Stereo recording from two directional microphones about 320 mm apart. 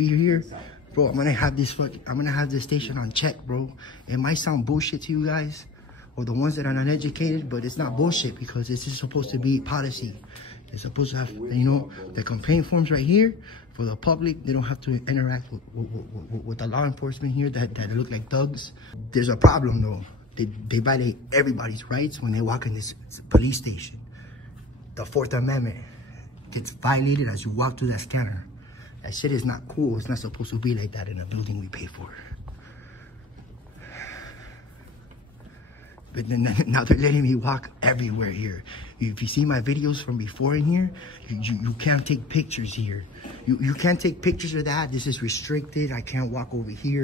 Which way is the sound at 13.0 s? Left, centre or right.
Left.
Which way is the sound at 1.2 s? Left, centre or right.
Centre.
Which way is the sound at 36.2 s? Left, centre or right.
Left.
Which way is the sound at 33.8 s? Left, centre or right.
Centre.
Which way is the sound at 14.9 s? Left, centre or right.
Left.